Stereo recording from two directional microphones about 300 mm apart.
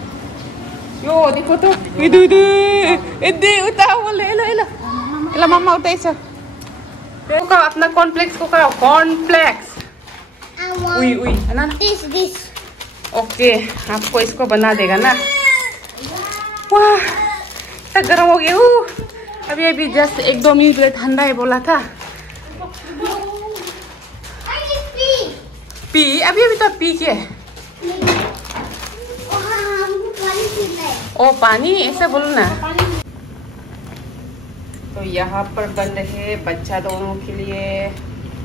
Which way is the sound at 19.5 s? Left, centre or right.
Centre.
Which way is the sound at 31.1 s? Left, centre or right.
Centre.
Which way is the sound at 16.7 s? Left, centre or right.
Centre.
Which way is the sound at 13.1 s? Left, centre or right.
Centre.